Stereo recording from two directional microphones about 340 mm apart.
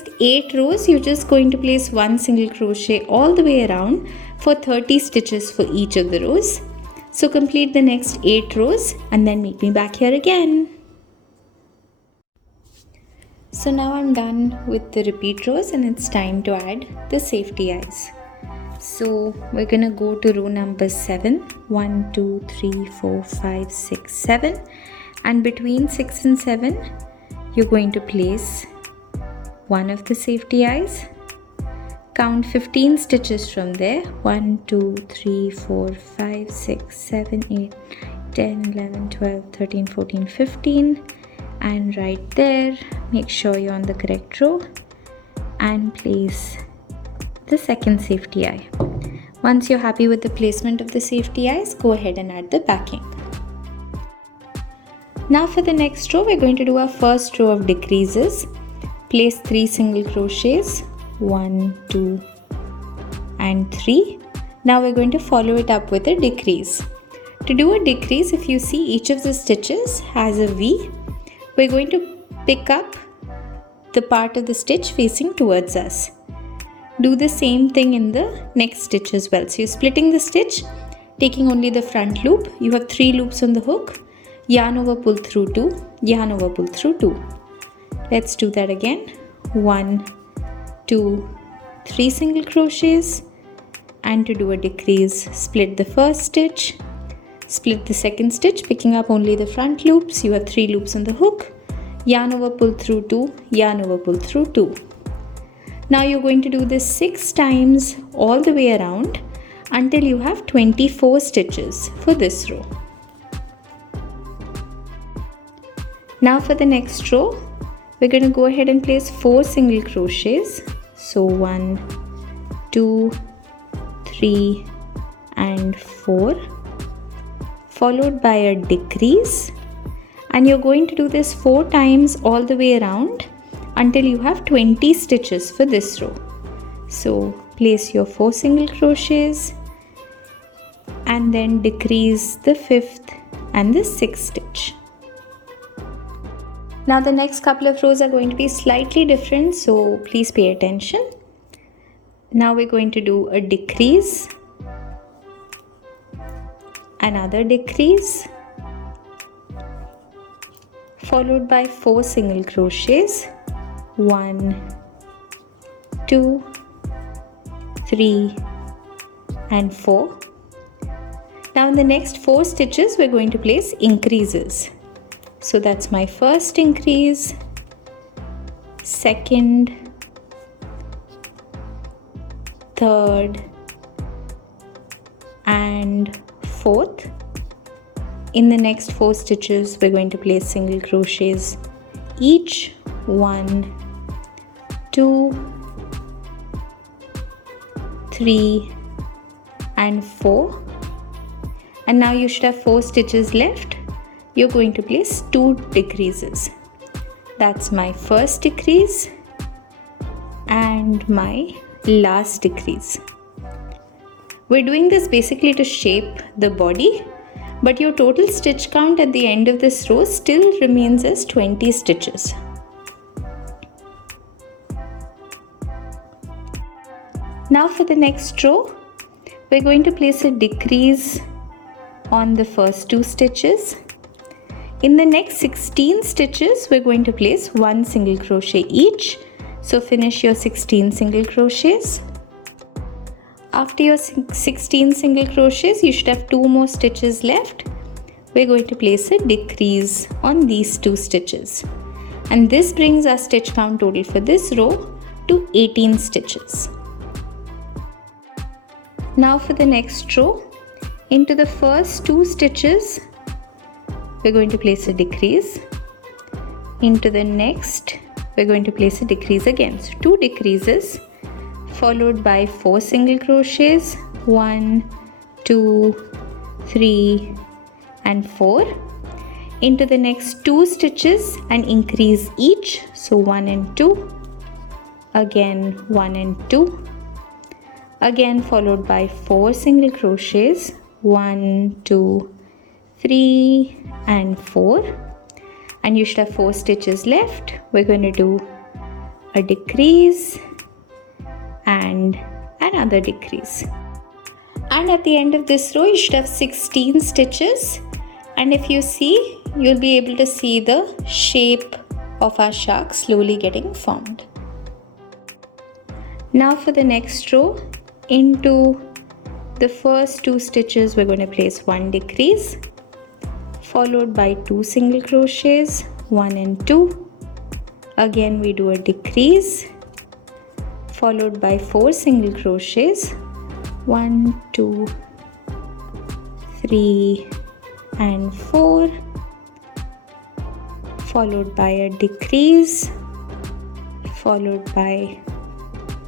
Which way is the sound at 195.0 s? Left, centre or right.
Left.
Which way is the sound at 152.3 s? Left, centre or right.
Left.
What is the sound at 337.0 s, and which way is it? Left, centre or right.
Speech, centre.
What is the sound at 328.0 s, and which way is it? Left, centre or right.
A woman's voice, centre.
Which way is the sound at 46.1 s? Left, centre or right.
Left.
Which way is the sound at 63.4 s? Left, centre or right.
Centre.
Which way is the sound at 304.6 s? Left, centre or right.
Centre.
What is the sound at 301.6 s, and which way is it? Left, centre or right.
Music, left.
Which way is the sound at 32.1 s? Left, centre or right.
Left.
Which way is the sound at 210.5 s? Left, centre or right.
Centre.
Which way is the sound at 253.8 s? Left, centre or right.
Centre.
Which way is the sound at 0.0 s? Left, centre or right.
Left.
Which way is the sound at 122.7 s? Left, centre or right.
Left.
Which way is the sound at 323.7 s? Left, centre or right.
Left.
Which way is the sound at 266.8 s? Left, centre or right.
Left.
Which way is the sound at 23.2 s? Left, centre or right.
Left.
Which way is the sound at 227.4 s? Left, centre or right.
Left.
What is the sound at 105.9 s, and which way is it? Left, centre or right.
Speech, centre.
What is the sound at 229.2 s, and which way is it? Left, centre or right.
Music, left.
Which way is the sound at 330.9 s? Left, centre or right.
Centre.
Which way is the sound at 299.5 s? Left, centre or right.
Left.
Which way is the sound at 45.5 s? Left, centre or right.
Left.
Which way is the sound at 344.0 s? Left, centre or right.
Left.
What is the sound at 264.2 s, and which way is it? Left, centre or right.
A woman's voice, left.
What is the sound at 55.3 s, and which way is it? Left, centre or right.
A woman's voice, left.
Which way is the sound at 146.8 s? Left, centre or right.
Centre.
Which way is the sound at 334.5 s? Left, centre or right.
Centre.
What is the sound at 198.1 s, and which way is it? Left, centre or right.
Music, centre.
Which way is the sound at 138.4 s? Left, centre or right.
Centre.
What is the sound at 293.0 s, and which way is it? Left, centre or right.
A woman's voice, left.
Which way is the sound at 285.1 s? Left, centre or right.
Left.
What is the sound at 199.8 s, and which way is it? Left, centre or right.
A woman's voice, centre.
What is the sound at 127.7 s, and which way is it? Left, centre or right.
A woman's voice, centre.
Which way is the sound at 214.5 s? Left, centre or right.
Left.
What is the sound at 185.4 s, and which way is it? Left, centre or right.
Music, centre.